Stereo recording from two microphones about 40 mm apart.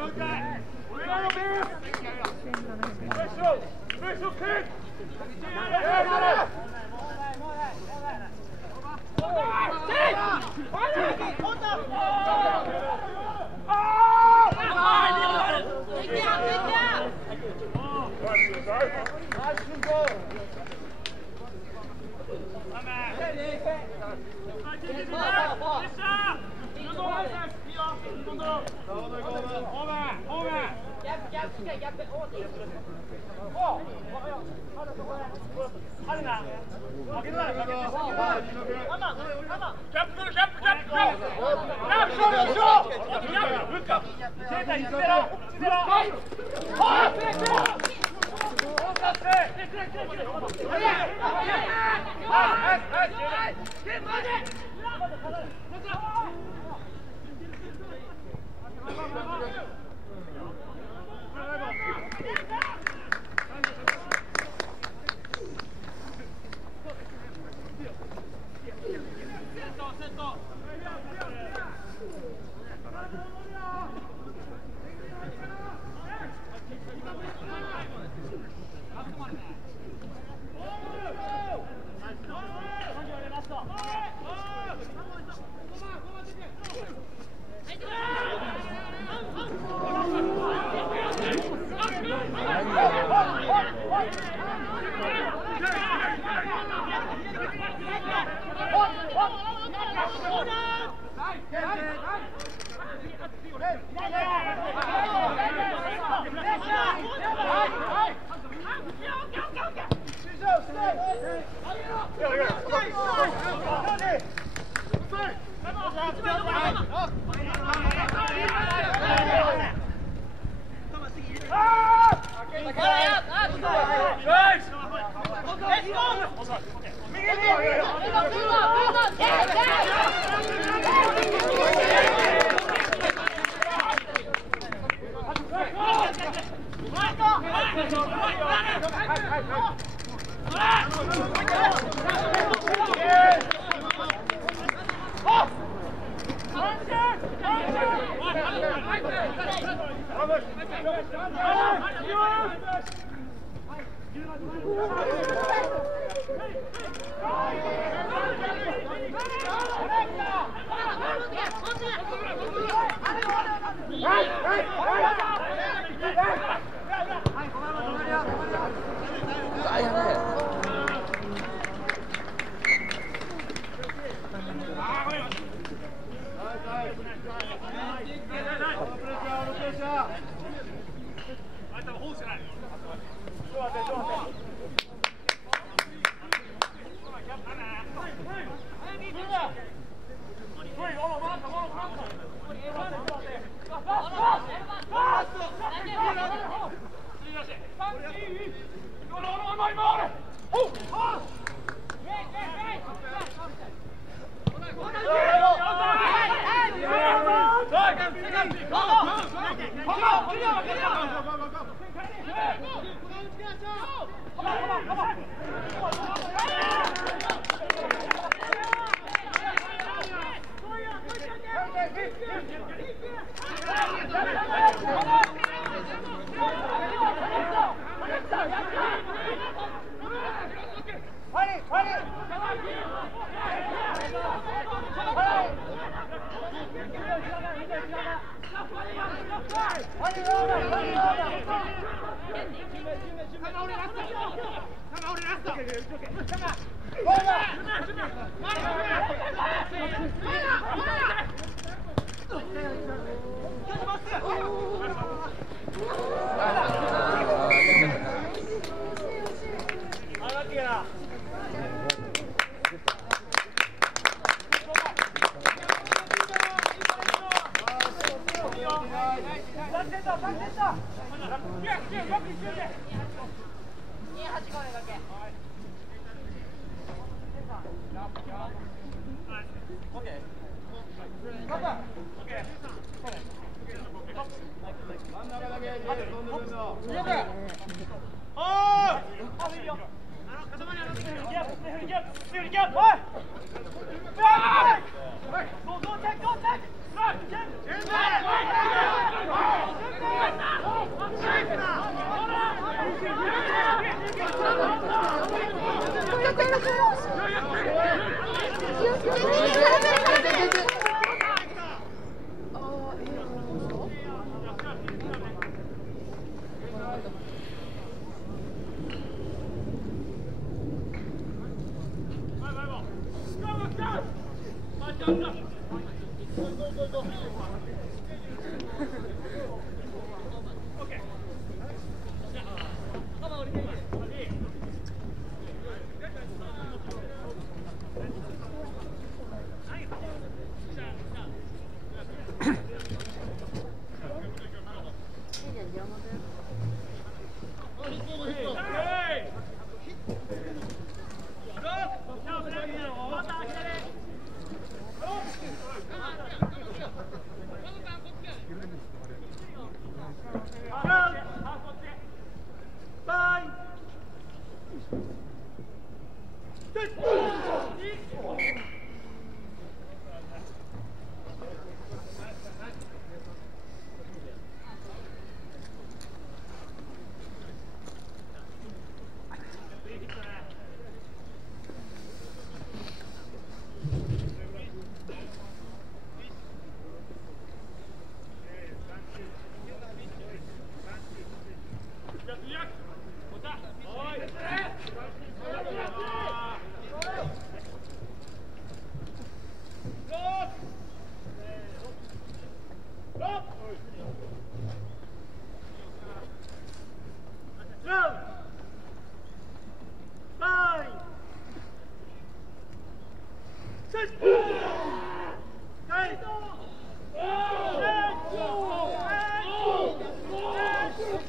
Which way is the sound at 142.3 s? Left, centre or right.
Left.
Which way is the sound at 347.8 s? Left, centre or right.
Centre.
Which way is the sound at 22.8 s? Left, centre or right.
Left.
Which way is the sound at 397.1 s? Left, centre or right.
Centre.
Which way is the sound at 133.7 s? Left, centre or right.
Left.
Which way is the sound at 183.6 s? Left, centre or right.
Centre.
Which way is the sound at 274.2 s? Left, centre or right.
Centre.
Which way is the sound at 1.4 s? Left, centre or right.
Right.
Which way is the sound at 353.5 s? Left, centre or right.
Centre.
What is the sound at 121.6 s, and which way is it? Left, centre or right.
Clip-clop, centre.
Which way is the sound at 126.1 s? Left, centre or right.
Left.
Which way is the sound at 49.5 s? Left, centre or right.
Centre.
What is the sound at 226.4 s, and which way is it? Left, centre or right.
Chatter, centre.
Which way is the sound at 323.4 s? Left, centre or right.
Centre.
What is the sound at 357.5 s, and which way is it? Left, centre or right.
Vehicle, centre.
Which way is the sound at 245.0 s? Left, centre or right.
Right.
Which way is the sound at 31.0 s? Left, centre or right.
Centre.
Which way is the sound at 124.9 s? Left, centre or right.
Centre.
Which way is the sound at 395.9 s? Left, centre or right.
Centre.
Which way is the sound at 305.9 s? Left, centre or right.
Centre.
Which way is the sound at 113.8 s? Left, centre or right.
Left.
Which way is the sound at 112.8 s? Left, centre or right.
Left.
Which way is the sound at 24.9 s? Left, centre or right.
Left.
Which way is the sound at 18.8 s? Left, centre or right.
Left.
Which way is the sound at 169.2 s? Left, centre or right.
Left.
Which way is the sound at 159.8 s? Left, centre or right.
Centre.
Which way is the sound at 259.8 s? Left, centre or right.
Left.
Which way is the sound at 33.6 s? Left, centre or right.
Centre.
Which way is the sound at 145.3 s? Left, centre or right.
Centre.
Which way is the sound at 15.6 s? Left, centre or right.
Left.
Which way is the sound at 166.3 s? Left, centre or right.
Centre.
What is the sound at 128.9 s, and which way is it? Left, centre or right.
Chatter, left.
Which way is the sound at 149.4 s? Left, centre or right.
Centre.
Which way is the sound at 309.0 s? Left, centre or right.
Left.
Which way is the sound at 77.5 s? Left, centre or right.
Centre.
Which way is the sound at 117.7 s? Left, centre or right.
Right.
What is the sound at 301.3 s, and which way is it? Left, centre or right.
Chatter, centre.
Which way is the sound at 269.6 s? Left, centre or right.
Centre.